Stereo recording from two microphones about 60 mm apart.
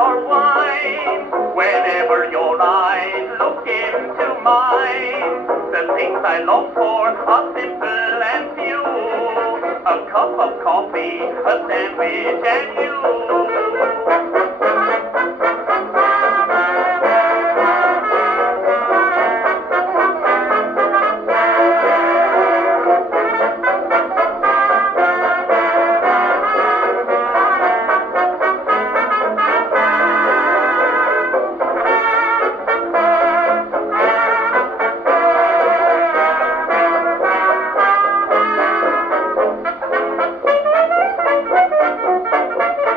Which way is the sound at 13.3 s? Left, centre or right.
Right.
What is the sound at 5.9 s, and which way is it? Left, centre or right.
Speech, right.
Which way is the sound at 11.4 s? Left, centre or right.
Right.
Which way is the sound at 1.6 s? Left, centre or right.
Right.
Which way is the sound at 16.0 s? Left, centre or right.
Right.